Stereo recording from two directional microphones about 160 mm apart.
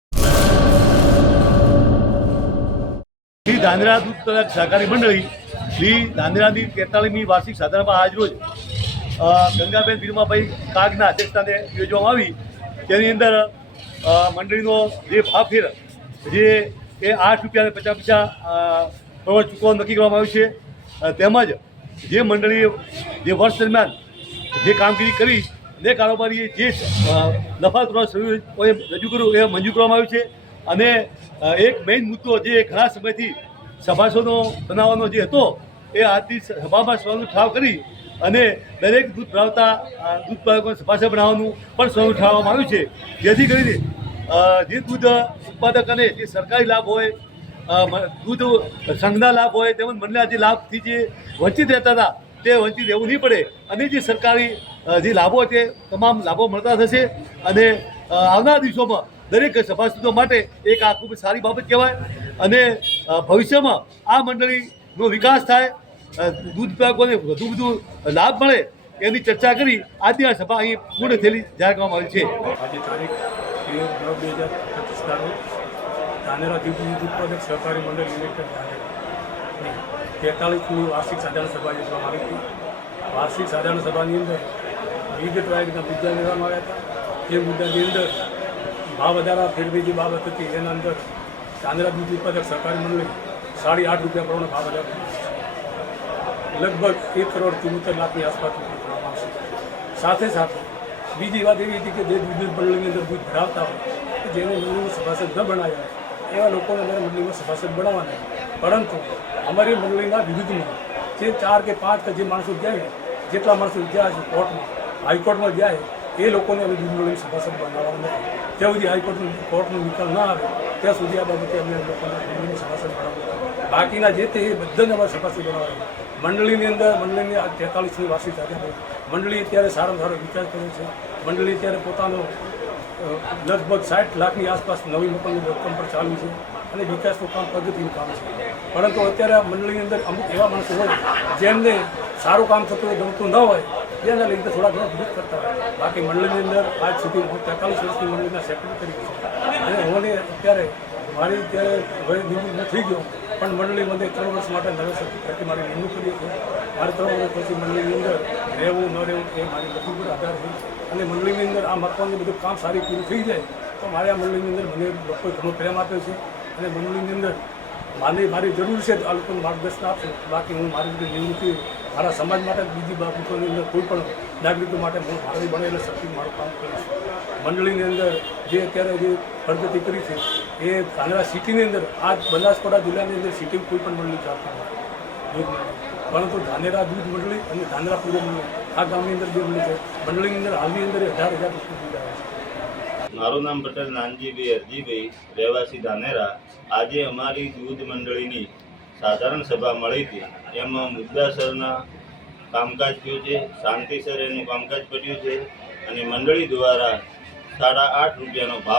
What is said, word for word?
श्री धानेरा दूध सहकारी मंडळी श्री धानेरानी तेतालीसમી વાર્ષિક સાધારણમાં આજરોજ ગંગાબેન ભીરમાભાઈ કાગના અધ્યક્ષસ્થાને યોજવામાં આવી। તેની અંદર મંડળીનો જે ભાવફેર જે એ આઠ રૂપિયા અને પચાસ પૈસા પ્રમાણે ચૂકવવાનું નક્કી કરવામાં આવ્યું છે। તેમજ જે મંડળીએ જે વર્ષ દરમિયાન જે કામગીરી કરી અને કારોબારીએ જે નફા ધોરણ રજૂ કર્યું એ મંજૂર કરવામાં આવ્યું છે। અને એક મેઇન મુદ્દો જે ઘણા સમયથી સભાસદો બનાવવાનો જે હતો એ આજની સભામાં સ્વનું ઠરાવ કરી અને દરેક દૂધ ભરાવતા દૂધ ઉત્પાદકોને સભાસદ બનાવવાનું પણ સ્વનું ઠરાવવામાં આવ્યું છે, જેથી કરીને જે દૂધ ઉત્પાદક અને જે સરકારી લાભ હોય, દૂધ સંઘના લાભ હોય તેમજ મંડળના જે લાભથી જે વંચિત રહેતા હતા તે વંચિત રહેવું નહીં પડે અને જે સરકારી જે લાભો છે તમામ લાભો મળતા થશે। અને આવનાર દિવસોમાં દરેક સભાસદો માટે એક આ ખૂબ સારી બાબત કહેવાય અને ભવિષ્યમાં આ મંડળીનો વિકાસ થાય, દૂધ ઉત્પાદકોને વધુ વધુ લાભ મળે એની ચર્ચા કરી આજની આ સભા અહીં પૂર્ણ થયેલી જાહેર કરવામાં આવી છે। આજે તારીખ તેર નવ બે હજાર પચીસના રોજ ધાનેરા દૂધ ઉત્પાદક સહકારી મંડળ લિમિટેડ તેતાલીસમી વાર્ષિક સાધારણ સભા યોજવામાં આવી હતી। વાર્ષિક સાધારણ સભાની અંદર વિગતવાર રીતના મુદ્દા લેવામાં આવ્યા હતા। એ મુદ્દાની અંદર ભાવ વધારા ફેરવી જે બાબત હતી એના અંદર ધાનેરા દૂધ ઉત્પાદક સહકારી મંડળી સાડી આઠ રૂપિયા પ્રમાણે ભાવ વધારો લગભગ એક કરોડ ચુમ્મોતેર લાખની આસપાસ કરવામાં આવશે। સાથે સાથે બીજી વાત એવી હતી કે જે દૂધ મંડળીની અંદર દૂધ ભરાવતા હોય જેને મંડળીમાં સભાસદ ન બનાવ્યા એવા લોકોને અમારે મંડળીમાં સભાસદ બનાવવાના, પરંતુ અમારી મંડળીના વિરુદ્ધમાં જે ચાર કે પાંચ જે માણસો જાય જેટલા માણસો ગયા છે કોર્ટમાં હાઈકોર્ટમાં જાય એ લોકોને અમે દૂધ મંડળીમાં સભાસદ બનાવવાના નથી। જ્યાં સુધી હાઈકોર્ટનો કોર્ટનો નિકાલ ના આવે ત્યાં સુધી આ બાબતે અમે લોકોને મંડળીમાં સભાસદ બનાવવા, બાકીના જે તે એ બધાને અમારે સભાસદ બનાવવા। મંડળીની અંદર મંડળીની આ તેતાલીસમી વાર્ષિક સાધારણ મંડળી અત્યારે સારામાં સારો વિકાસ કર્યો છે। મંડળી અત્યારે પોતાનો લગભગ સાઠ લાખની આસપાસ નવી મકાનની રકમ પર ચાલુ છે અને વિકાસનું કામ પદ્ધતિનું કામ છે, પરંતુ અત્યારે આ મંડળીની અંદર અમુક એવા માણસો હોય જેમને સારું કામ થતું હોય ગમતું ન હોય જેના લીધે થોડા ઘણા વિરોધ કરતા હોય। બાકી મંડળીની અંદર આજ સુધી હું તેતાલીસ વર્ષની મંડળીના સેક્રેટરી છું અને હું અત્યારે મારી અત્યારે હવે નિવૃત્ત થઈ ગયો પણ મંડળી મને ત્રણ વર્ષ માટે નવેસરથી મારી નિમણૂક કરી છે। મારે ત્રણ વર્ષ પછી મંડળીની અંદર રહેવું ન રહેવું એ મારી બધું પર આધાર છે અને મંડળીની અંદર આ મકાનનું બધું કામ સારી પૂરું થઈ જાય તો મારે આ મંડળીની અંદર મને લોકોએ ઘણો પ્રેમ આપ્યો છે અને મંડળીની અંદર મારી મારી જરૂર છે તો આ લોકોને માર્ગદર્શન આપશે। બાકી હું મારી રીતે નિવૃત્તિ મારા સમાજ માટે બીજી બાબતોની અંદર કોઈ પણ નાગરિકો માટે હું મારી બને એટલે શક્તિ મારું કામ કરીશ। મંડળીની અંદર જે અત્યારે જે પ્રગતિ કરી છે એ ધાનેરા સિટીની અંદર આ બનાસકાંઠા જિલ્લાની અંદર સિટીમાં કોઈ પણ મંડળી ચાલતી નથી, પરંતુ ધાનેરા દૂધ મંડળી અને ધાનેરા પૂર્વ મંડળી આ ગામની અંદર જે મંડળી છે મંડળીની અંદર હાલની અંદર હજાર હજાર લોકો જોડાયા છે। મારું નામ પટેલ નાનજીભાઈ અરજીભાઈ, રહેવાસી ધાનેરા। આજે અમારી દૂધ મંડળીની સાધારણ સભા મળી હતી, એમાં મુદ્દાસરના કામકાજ થયું છે, શાંતિસર એનું કામકાજ પડ્યું છે અને મંડળી દ્વારા સાડા આઠ રૂપિયાનો ભાવ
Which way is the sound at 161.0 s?
15° left (ahead or behind).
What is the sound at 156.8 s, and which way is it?
A man's voice, 15° left (ahead or behind).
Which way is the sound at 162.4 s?
15° left (ahead or behind).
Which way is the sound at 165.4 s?
15° left (ahead or behind).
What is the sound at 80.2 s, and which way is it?
A man's voice, 15° left (ahead or behind).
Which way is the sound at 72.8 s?
15° left (ahead or behind).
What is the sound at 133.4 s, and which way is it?
A man's voice, 10° left (ahead or behind).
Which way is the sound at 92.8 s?
15° left (ahead or behind).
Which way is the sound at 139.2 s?
15° left (ahead or behind).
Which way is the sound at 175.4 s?
10° left (ahead or behind).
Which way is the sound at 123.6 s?
15° left (ahead or behind).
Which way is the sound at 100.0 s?
15° left (ahead or behind).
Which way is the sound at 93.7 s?
15° left (ahead or behind).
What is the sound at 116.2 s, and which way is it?
A man's voice, 15° left (ahead or behind).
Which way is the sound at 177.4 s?
15° left (ahead or behind).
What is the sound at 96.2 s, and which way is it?
A man's voice, 15° left (ahead or behind).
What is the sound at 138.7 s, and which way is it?
A man's voice, 15° left (ahead or behind).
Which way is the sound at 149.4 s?
15° left (ahead or behind).